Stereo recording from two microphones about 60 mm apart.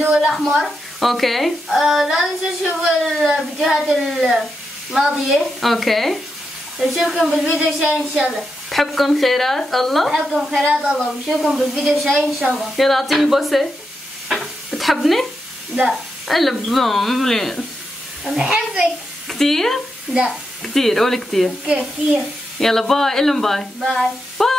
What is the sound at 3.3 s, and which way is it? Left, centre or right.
Speech, centre.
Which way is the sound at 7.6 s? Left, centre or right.
Centre.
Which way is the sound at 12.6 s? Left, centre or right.
Centre.